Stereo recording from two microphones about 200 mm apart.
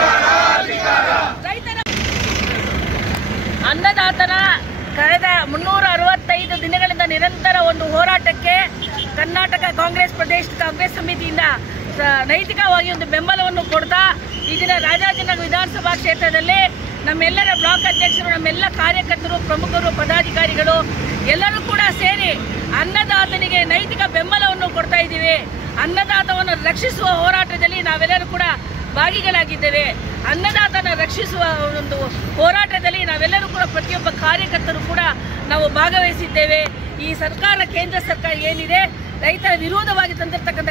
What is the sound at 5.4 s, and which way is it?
Vehicle, 15° right (ahead or behind).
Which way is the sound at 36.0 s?
25° right (ahead or behind).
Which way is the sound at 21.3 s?
5° left (ahead or behind).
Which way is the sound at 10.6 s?
10° left (ahead or behind).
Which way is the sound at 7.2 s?
10° left (ahead or behind).